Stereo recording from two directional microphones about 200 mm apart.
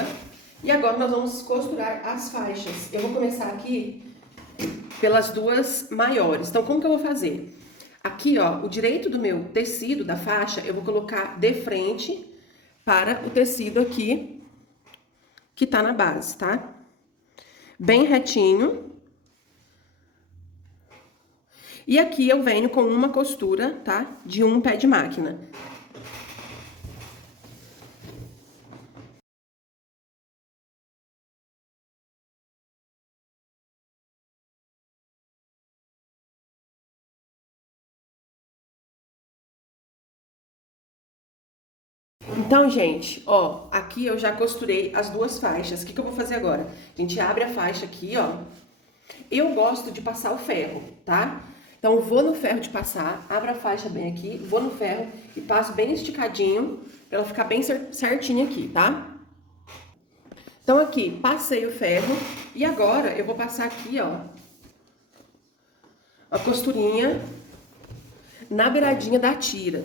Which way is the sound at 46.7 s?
60° left (ahead or behind).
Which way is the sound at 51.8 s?
45° left (ahead or behind).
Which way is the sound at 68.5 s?
35° left (ahead or behind).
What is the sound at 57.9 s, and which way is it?
A woman's voice, 35° left (ahead or behind).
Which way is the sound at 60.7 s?
25° left (ahead or behind).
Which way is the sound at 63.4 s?
50° left (ahead or behind).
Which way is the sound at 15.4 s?
55° left (ahead or behind).